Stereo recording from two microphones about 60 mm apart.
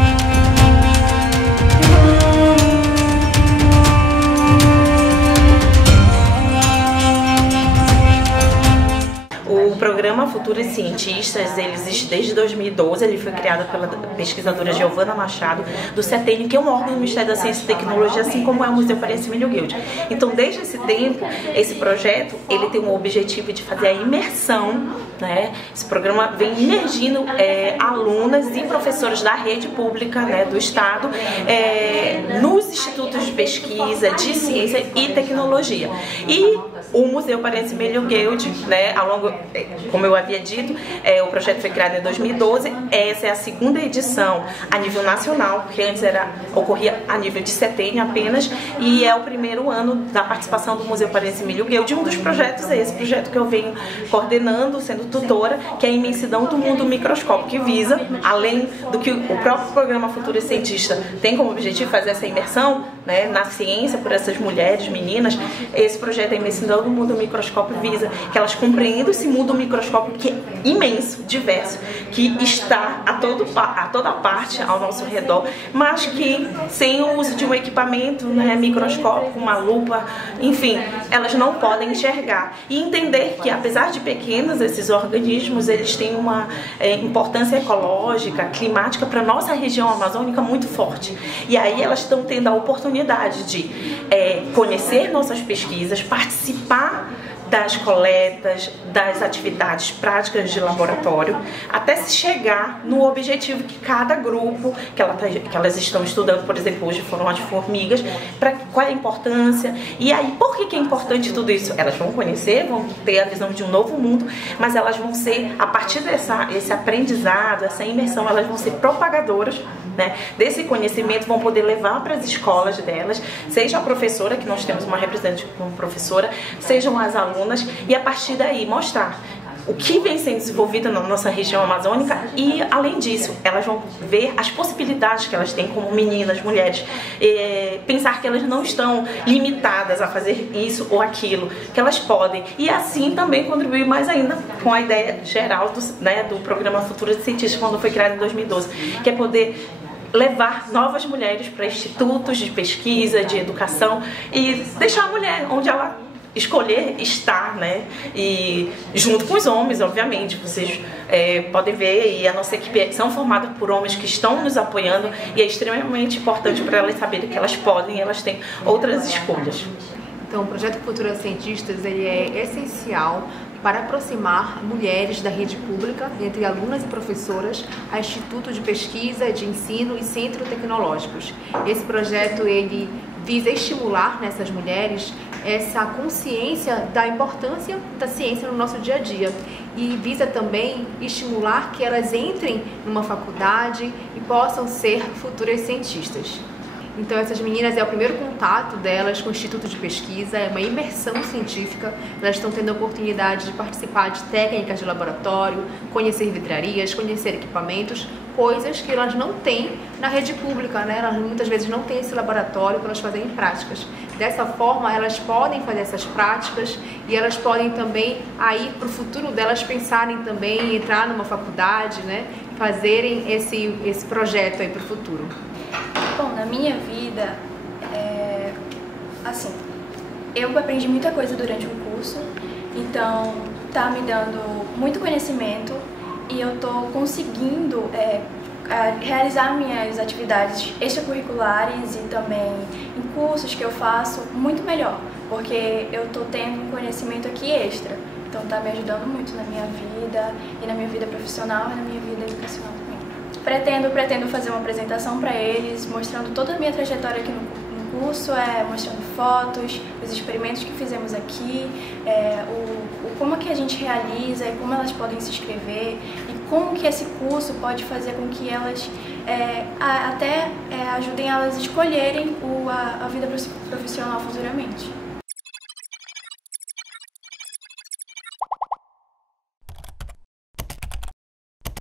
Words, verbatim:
O programa Futuros Cientistas, ele existe desde dois mil e doze, ele foi criado pela pesquisadora Giovana Machado, do CETENIO, que é um órgão do Ministério da Ciência e Tecnologia, assim como é o Museu Faria Lima Guild. Então, desde esse tempo, esse projeto, ele tem o objetivo de fazer a imersão, né? Esse programa vem imergindo é, alunas e professores da rede pública, né, do Estado, é, nos institutos de pesquisa, de ciência e tecnologia. E o Museu Faria Lima Guild, né, ao longo, como eu havia dito, é, o projeto foi criado em dois mil e doze, essa é a segunda edição a nível nacional, porque antes era, ocorria a nível de CETENIO apenas, e é o primeiro ano da participação do Museu Faria Lima Guild. Um dos projetos é esse projeto que eu venho coordenando, sendo tutora, que é a Imensidão do Mundo Microscópico, que visa, além do que o próprio programa Futuro Cientista tem como objetivo fazer essa imersão, né, na ciência por essas mulheres, meninas, esse projeto, a Imensidão do Mundo Microscópico, visa que elas compreendam esse mundo microscópico que é imenso, diverso, que está a, todo, a toda parte ao nosso redor, mas que sem o uso de um equipamento, né, microscópico, uma lupa, enfim, elas não podem enxergar. E entender que, apesar de pequenos, esses organismos, eles têm uma é, importância ecológica, climática para a nossa região amazônica muito forte. E aí elas estão tendo a oportunidade de é, conhecer nossas pesquisas, participar das coletas, das atividades práticas de laboratório, até se chegar no objetivo que cada grupo, que, ela tá, que elas estão estudando, por exemplo, hoje foram as formigas, pra, qual é a importância, e aí por que, que é importante tudo isso? Elas vão conhecer, vão ter a visão de um novo mundo, mas elas vão ser, a partir dessa, esse aprendizado, essa imersão, elas vão ser propagadoras, né, desse conhecimento, vão poder levar para as escolas delas, seja a professora, que nós temos uma representante como professora, sejam as alunas, e a partir daí mostrar o que vem sendo desenvolvido na nossa região amazônica e, além disso, elas vão ver as possibilidades que elas têm como meninas, mulheres, é, pensar que elas não estão limitadas a fazer isso ou aquilo, que elas podem, e assim também contribuir mais ainda com a ideia geral do, né, do programa Futuro Cientista, quando foi criado em dois mil e doze, que é poder levar novas mulheres para institutos de pesquisa, de educação, e deixar a mulher onde ela escolher estar, né, e junto com os homens, obviamente, vocês é, podem ver, e a nossa equipe são formadas por homens que estão nos apoiando, e é extremamente importante para elas saberem que elas podem, e elas têm outras escolhas. Então, o projeto Futuros Cientistas, ele é essencial para aproximar mulheres da rede pública, entre alunas e professoras, a instituto de pesquisa, de ensino e centros tecnológicos. Esse projeto, ele visa estimular nessas mulheres essa consciência da importância da ciência no nosso dia a dia, e visa também estimular que elas entrem numa faculdade e possam ser futuras cientistas. Então, essas meninas é o primeiro contato delas com o Instituto de Pesquisa, é uma imersão científica, elas estão tendo a oportunidade de participar de técnicas de laboratório, conhecer vidrarias, conhecer equipamentos, coisas que elas não têm na rede pública, né? Elas muitas vezes não têm esse laboratório para elas fazerem práticas. Dessa forma, elas podem fazer essas práticas e elas podem também, aí, para o futuro delas, pensarem também em entrar numa faculdade, né? Fazerem esse, esse projeto aí para o futuro. Bom, na minha vida, é, assim, eu aprendi muita coisa durante o curso, então tá me dando muito conhecimento e eu tô conseguindo é, realizar minhas atividades extracurriculares e também em cursos que eu faço muito melhor, porque eu tô tendo um conhecimento aqui extra, então tá me ajudando muito na minha vida, e na minha vida profissional e na minha vida educacional. Pretendo, pretendo fazer uma apresentação para eles, mostrando toda a minha trajetória aqui no, no curso, é, mostrando fotos, os experimentos que fizemos aqui, é, o, o como que a gente realiza e como elas podem se inscrever e como que esse curso pode fazer com que elas é, a, até é, ajudem elas a escolherem o, a, a vida profissional futuramente.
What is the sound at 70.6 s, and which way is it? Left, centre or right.
A woman's voice, centre.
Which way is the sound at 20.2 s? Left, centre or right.
Centre.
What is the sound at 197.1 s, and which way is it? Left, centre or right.
A woman's voice, centre.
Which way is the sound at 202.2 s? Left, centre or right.
Centre.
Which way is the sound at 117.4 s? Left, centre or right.
Centre.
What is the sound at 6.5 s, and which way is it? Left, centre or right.
Music, centre.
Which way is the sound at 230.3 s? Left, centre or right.
Centre.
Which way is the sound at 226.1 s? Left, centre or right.
Centre.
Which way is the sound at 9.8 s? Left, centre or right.
Centre.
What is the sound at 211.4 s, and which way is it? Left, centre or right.
A woman's voice, centre.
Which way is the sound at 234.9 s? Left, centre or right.
Centre.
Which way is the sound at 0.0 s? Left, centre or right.
Centre.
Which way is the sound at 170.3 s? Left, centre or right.
Centre.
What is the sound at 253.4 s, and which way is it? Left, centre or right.
A woman's voice, centre.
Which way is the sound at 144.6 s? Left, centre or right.
Left.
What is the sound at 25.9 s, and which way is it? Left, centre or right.
Speech, centre.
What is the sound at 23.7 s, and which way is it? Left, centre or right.
Speech, centre.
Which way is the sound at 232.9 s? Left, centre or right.
Centre.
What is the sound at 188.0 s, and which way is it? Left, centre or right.
A woman's voice, centre.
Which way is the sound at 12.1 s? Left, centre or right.
Centre.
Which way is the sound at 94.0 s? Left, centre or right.
Centre.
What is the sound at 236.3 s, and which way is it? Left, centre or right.
A woman's voice, centre.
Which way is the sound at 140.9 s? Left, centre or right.
Centre.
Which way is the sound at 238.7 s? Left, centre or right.
Centre.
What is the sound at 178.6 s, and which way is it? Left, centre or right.
A woman's voice, centre.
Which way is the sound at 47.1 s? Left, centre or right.
Centre.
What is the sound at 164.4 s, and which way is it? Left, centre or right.
Speech, centre.